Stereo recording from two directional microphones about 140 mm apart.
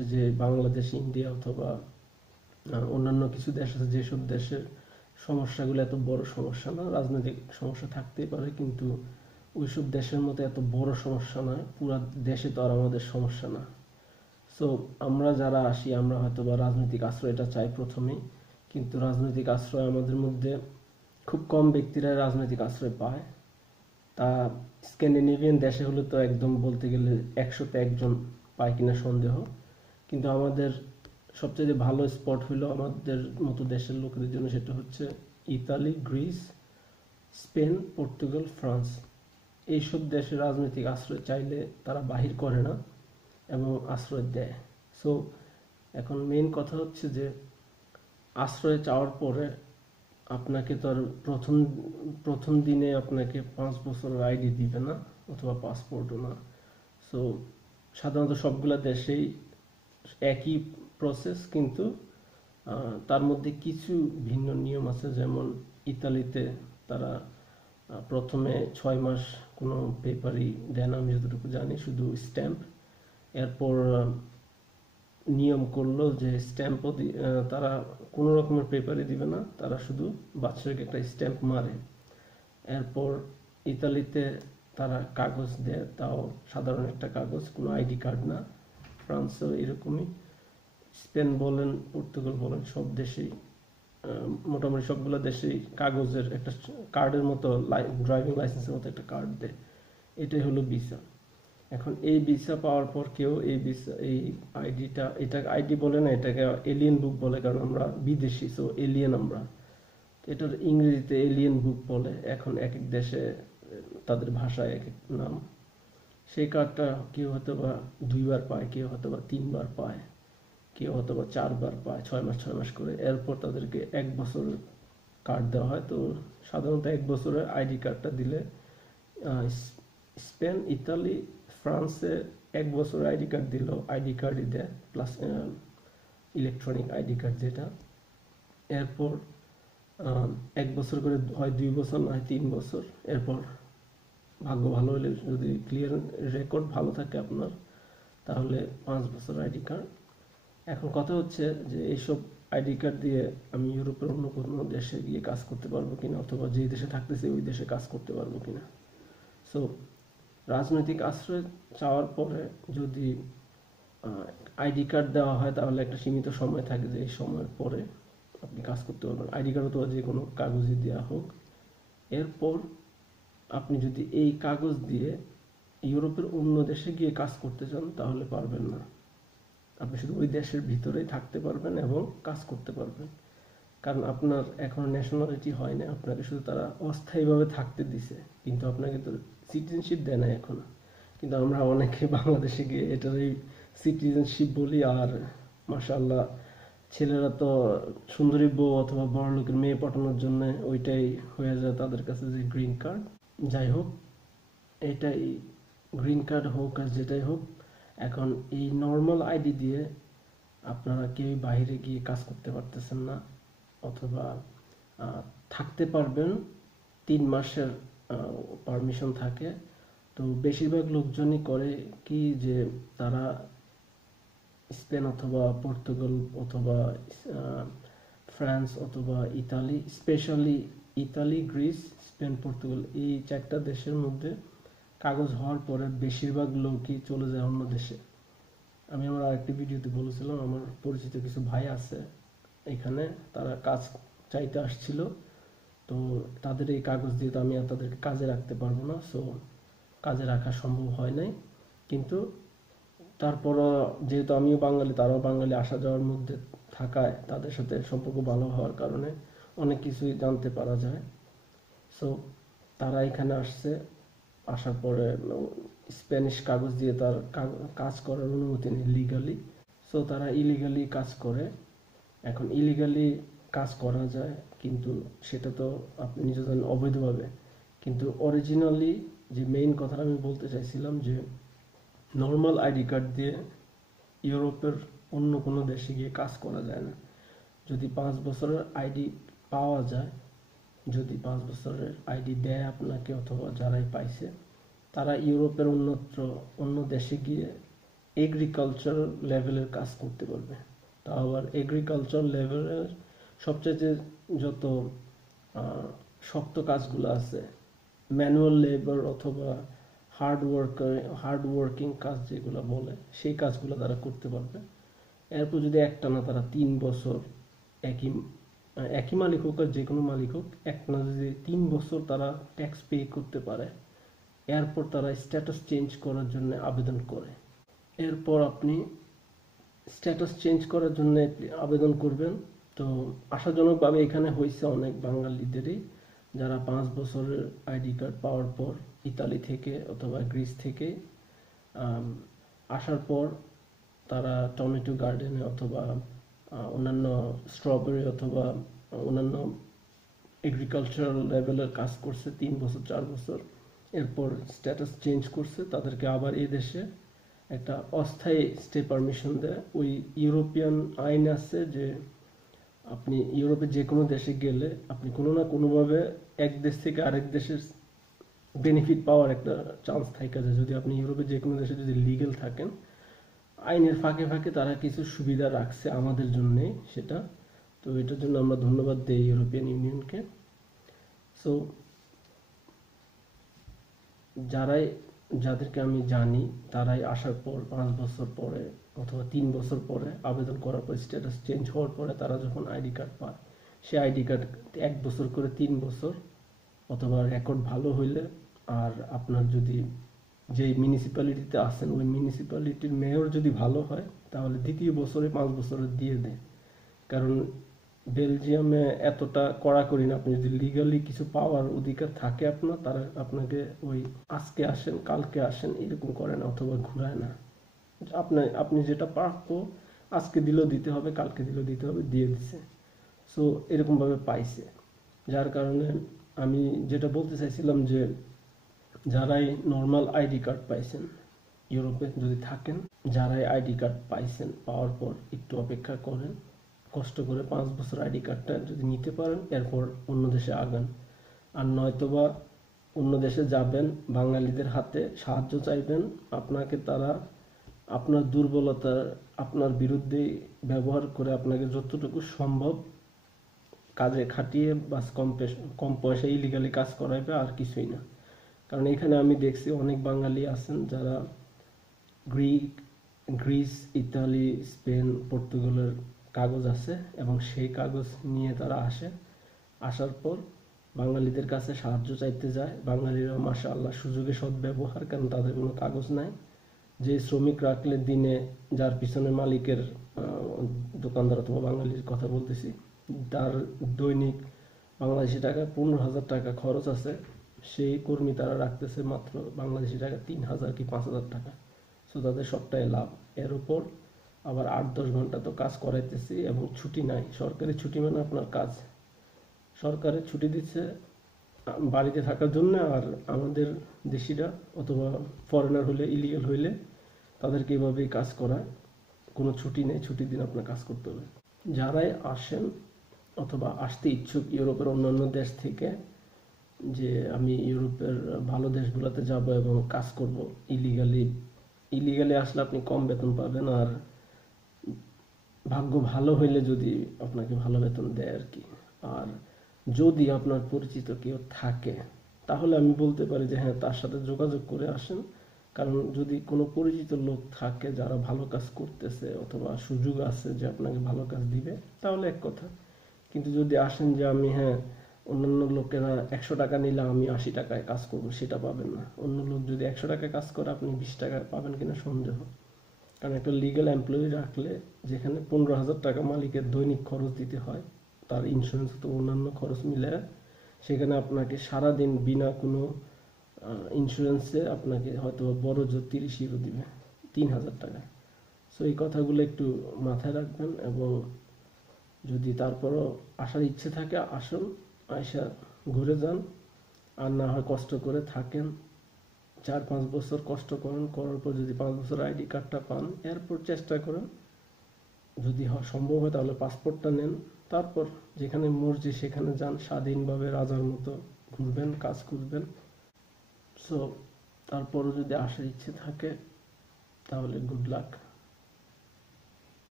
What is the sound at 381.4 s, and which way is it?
Speech, 10° left (ahead or behind).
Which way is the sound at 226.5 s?
20° left (ahead or behind).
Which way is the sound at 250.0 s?
15° left (ahead or behind).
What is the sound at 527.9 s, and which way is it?
A man's voice, 15° left (ahead or behind).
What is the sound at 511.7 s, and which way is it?
Speech, 15° left (ahead or behind).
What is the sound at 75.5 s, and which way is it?
Speech, 25° left (ahead or behind).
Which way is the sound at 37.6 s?
20° left (ahead or behind).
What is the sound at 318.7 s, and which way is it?
Speech, 20° left (ahead or behind).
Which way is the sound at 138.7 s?
15° left (ahead or behind).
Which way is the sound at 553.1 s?
15° left (ahead or behind).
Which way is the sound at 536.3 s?
25° left (ahead or behind).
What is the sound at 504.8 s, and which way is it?
Speech, 10° left (ahead or behind).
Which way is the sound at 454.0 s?
15° left (ahead or behind).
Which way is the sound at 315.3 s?
15° left (ahead or behind).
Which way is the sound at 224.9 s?
20° left (ahead or behind).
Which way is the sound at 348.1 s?
15° left (ahead or behind).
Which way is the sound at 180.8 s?
20° left (ahead or behind).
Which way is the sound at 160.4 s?
15° left (ahead or behind).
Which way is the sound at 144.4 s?
15° left (ahead or behind).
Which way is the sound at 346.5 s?
15° left (ahead or behind).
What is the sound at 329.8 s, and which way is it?
Speech, 10° left (ahead or behind).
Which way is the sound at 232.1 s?
20° left (ahead or behind).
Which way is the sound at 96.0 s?
15° left (ahead or behind).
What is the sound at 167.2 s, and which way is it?
Speech, 25° left (ahead or behind).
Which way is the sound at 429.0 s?
15° left (ahead or behind).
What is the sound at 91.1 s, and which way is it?
Speech, 15° left (ahead or behind).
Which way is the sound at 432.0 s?
15° left (ahead or behind).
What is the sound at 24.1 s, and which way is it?
A man's voice, 20° left (ahead or behind).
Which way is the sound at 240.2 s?
20° left (ahead or behind).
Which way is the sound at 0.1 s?
15° left (ahead or behind).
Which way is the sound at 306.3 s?
15° left (ahead or behind).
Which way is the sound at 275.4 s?
20° left (ahead or behind).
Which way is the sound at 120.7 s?
15° left (ahead or behind).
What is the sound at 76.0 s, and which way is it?
Speech, 15° left (ahead or behind).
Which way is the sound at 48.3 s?
15° left (ahead or behind).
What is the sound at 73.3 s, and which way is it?
Speech, 20° left (ahead or behind).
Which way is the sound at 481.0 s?
15° left (ahead or behind).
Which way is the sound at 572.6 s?
25° left (ahead or behind).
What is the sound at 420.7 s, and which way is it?
Speech, 15° left (ahead or behind).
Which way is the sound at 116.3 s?
15° left (ahead or behind).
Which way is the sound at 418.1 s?
15° left (ahead or behind).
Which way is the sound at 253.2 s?
20° left (ahead or behind).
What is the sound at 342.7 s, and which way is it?
Speech, 15° left (ahead or behind).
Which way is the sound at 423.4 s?
15° left (ahead or behind).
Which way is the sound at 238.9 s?
20° left (ahead or behind).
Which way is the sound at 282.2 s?
15° left (ahead or behind).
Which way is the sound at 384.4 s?
15° left (ahead or behind).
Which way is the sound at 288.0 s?
10° left (ahead or behind).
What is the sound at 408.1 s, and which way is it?
Speech, 15° left (ahead or behind).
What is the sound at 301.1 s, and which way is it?
Speech, 20° left (ahead or behind).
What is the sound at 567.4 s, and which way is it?
Speech, 20° left (ahead or behind).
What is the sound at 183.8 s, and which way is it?
Speech, 20° left (ahead or behind).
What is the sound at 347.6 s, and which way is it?
Speech, 30° left (ahead or behind).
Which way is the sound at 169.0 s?
15° left (ahead or behind).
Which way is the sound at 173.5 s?
15° left (ahead or behind).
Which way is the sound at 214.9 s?
20° left (ahead or behind).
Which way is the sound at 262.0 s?
25° left (ahead or behind).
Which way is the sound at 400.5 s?
15° left (ahead or behind).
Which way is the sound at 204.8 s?
20° left (ahead or behind).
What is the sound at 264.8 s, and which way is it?
Speech, 20° left (ahead or behind).